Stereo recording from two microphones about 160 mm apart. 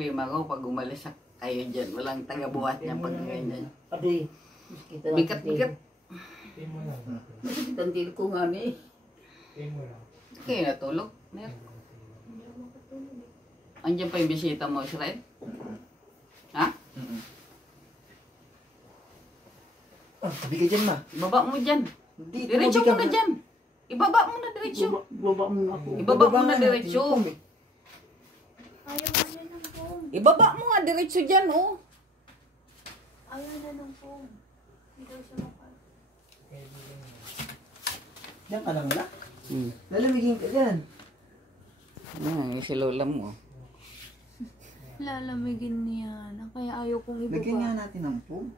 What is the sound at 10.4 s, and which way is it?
Speech, centre (ahead or behind).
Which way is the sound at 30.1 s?
50° right (ahead or behind).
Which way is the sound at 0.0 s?
Centre (ahead or behind).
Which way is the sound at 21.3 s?
Centre (ahead or behind).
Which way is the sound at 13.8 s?
Centre (ahead or behind).